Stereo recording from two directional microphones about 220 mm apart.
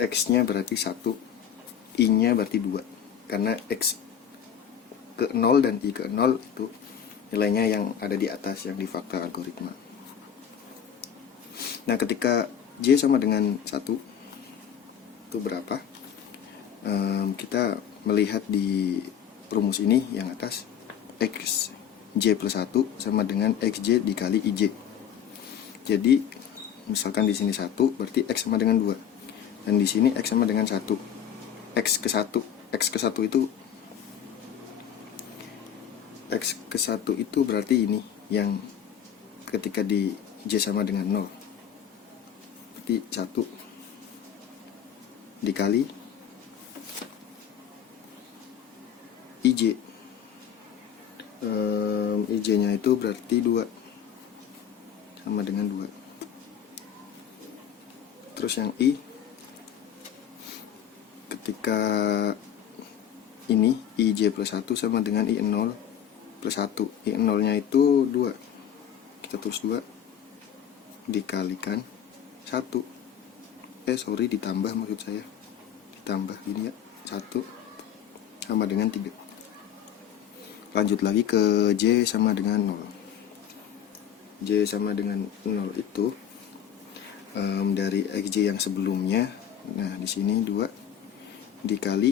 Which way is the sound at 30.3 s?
45° left (ahead or behind).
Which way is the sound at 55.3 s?
45° left (ahead or behind).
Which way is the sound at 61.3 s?
50° left (ahead or behind).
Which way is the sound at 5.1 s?
45° left (ahead or behind).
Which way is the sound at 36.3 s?
45° left (ahead or behind).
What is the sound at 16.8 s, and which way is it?
Speech, 45° left (ahead or behind).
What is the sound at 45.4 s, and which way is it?
Speech, 50° left (ahead or behind).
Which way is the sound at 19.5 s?
45° left (ahead or behind).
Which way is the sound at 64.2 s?
50° left (ahead or behind).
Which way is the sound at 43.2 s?
45° left (ahead or behind).